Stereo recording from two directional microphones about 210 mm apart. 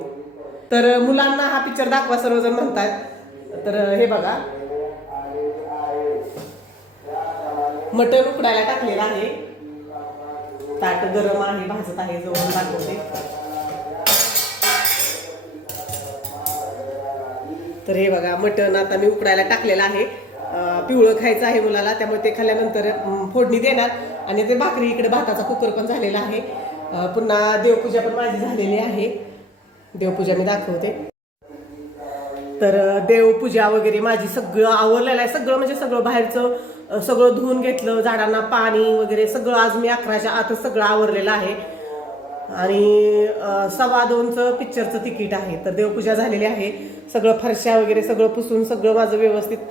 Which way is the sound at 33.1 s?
10° right (ahead or behind).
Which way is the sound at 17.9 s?
35° left (ahead or behind).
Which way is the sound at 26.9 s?
25° left (ahead or behind).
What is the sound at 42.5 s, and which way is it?
A woman's voice, 10° right (ahead or behind).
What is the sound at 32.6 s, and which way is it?
Mantra, 10° right (ahead or behind).